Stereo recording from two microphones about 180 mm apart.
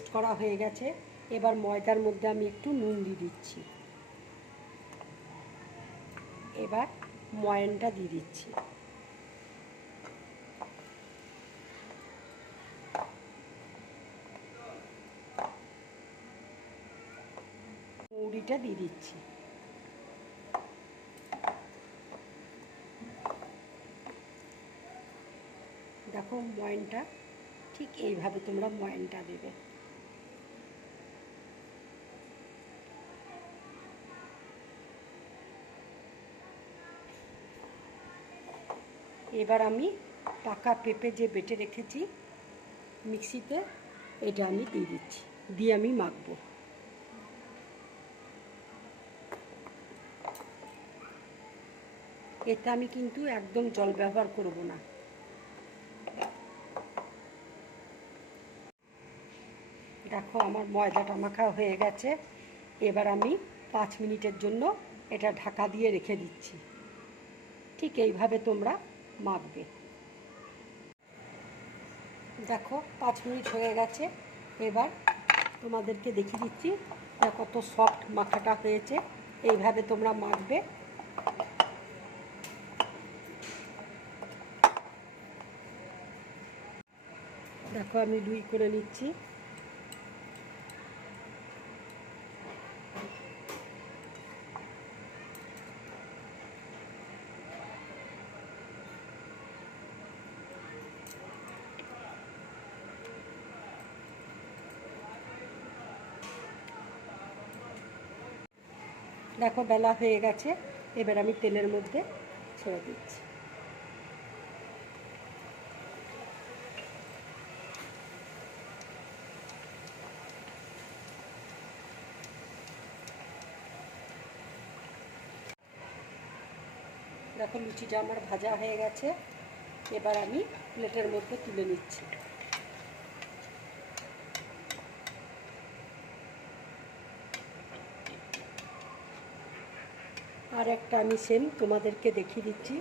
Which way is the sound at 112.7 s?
25° right (ahead or behind).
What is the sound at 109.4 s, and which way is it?
A woman's voice, 35° right (ahead or behind).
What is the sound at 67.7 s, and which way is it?
A woman's voice, 40° right (ahead or behind).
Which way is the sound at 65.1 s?
40° right (ahead or behind).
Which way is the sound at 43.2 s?
35° right (ahead or behind).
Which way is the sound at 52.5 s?
55° right (ahead or behind).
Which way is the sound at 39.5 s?
45° right (ahead or behind).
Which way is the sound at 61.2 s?
55° right (ahead or behind).